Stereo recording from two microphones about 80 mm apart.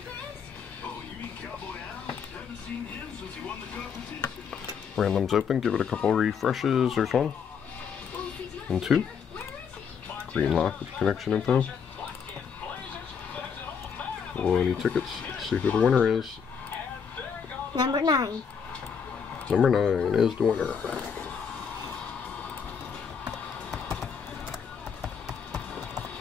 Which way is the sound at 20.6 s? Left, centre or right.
Centre.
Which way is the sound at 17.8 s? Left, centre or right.
Right.